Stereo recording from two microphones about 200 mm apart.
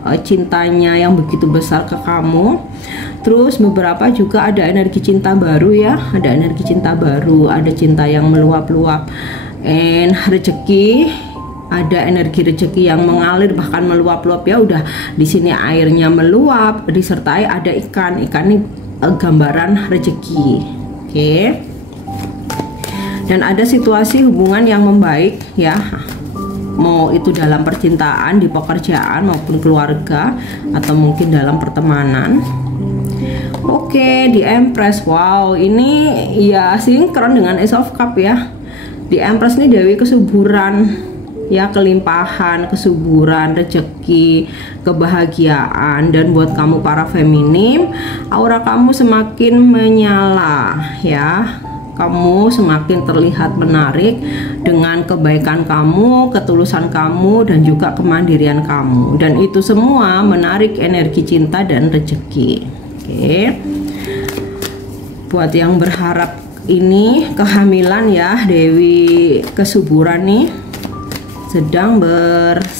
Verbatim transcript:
uh, cintanya yang begitu besar ke kamu. Terus beberapa juga ada energi cinta baru ya, ada energi cinta baru, ada cinta yang meluap-luap, and rezeki, ada energi rezeki yang mengalir bahkan meluap-luap ya. Udah di sini airnya meluap, disertai ada ikan, ikan ini uh, gambaran rezeki. Oke. Okay. Dan ada situasi hubungan yang membaik ya, mau itu dalam percintaan, di pekerjaan maupun keluarga, atau mungkin dalam pertemanan. Oke, di Empress, wow, ini ya sinkron dengan Ace of Cup ya. Di Empress ini dewi kesuburan ya, kelimpahan, kesuburan, rezeki, kebahagiaan. Dan buat kamu para feminim, aura kamu semakin menyala ya. Kamu semakin terlihat menarik dengan kebaikan kamu, ketulusan kamu, dan juga kemandirian kamu. Dan itu semua menarik energi cinta dan rezeki. Oke. Buat yang berharap ini kehamilan ya, dewi kesuburan nih sedang ber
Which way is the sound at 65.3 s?
60° left (ahead or behind).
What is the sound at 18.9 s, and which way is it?
Speech, 60° left (ahead or behind).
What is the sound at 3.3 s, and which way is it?
Speech, 60° left (ahead or behind).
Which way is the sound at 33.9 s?
60° left (ahead or behind).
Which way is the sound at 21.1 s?
60° left (ahead or behind).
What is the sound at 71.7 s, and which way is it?
Speech, 60° left (ahead or behind).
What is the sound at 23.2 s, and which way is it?
Speech, 65° left (ahead or behind).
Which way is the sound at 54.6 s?
60° left (ahead or behind).